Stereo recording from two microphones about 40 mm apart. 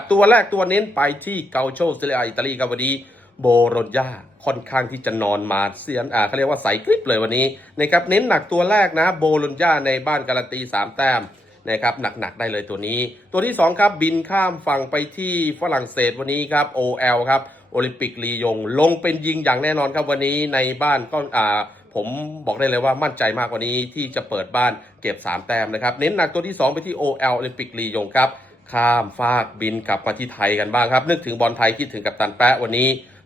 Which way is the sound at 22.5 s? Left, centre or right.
Left.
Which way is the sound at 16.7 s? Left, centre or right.
Left.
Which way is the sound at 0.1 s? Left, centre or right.
Left.